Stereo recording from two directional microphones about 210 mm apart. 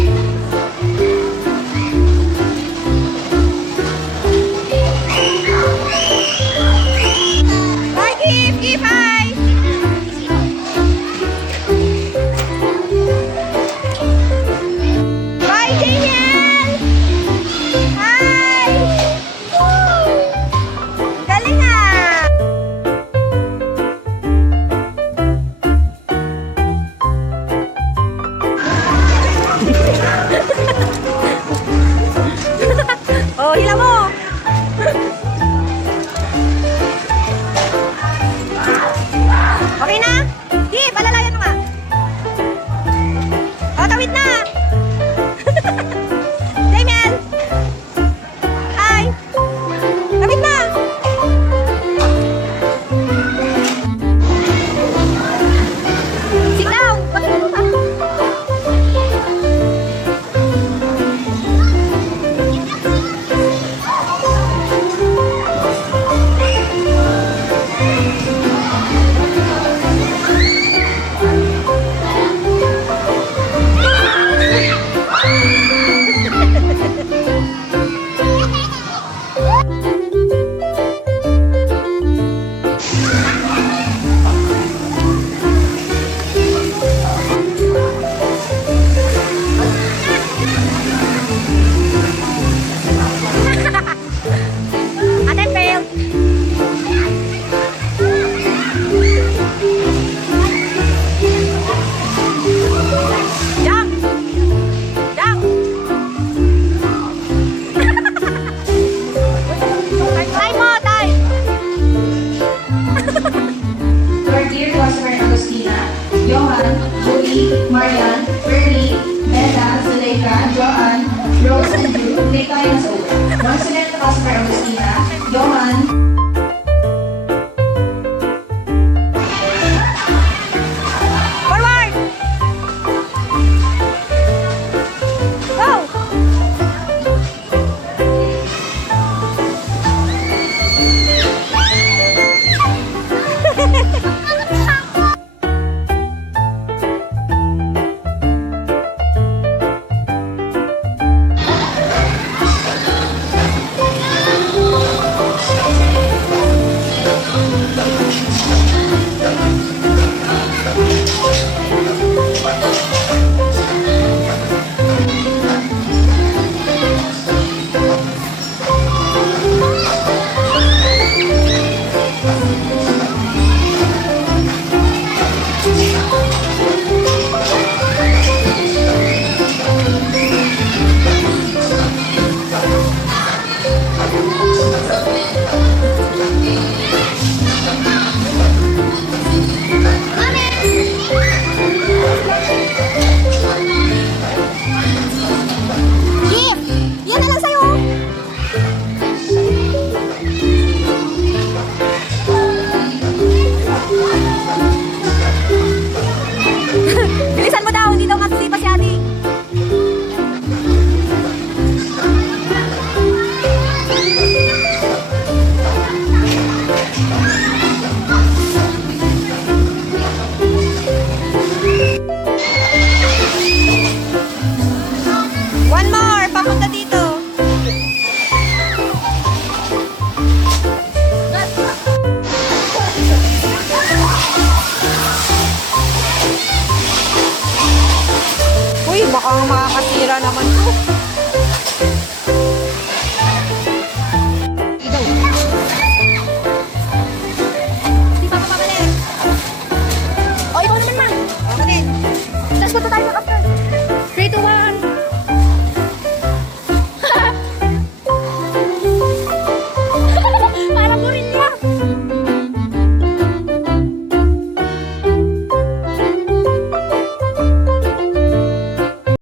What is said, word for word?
Oh, hila mo! Okay na? Di, palalayan mo nga. Oh, tawid na! Damian! Hi! Tawid na! Sit down! Johan, Julie, Marian, Bernie, Bella, Zuleika, Joan, Rose, and Drew, play tayo na sa ulo. Marcelette, Oscar, Agustina, Johan, forward! Go! Mukhang makakasira naman to. Hindi pa papabalik. O, ikaw naman man. Ako din. Tapos punta tayo after. three, two, one. Para mo rin niya.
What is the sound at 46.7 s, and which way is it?
Music, 5° left (ahead or behind).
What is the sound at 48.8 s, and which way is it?
Music, 5° right (ahead or behind).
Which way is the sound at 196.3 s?
20° left (ahead or behind).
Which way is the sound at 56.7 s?
5° left (ahead or behind).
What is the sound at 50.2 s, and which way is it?
Music, centre (ahead or behind).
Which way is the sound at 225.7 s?
5° left (ahead or behind).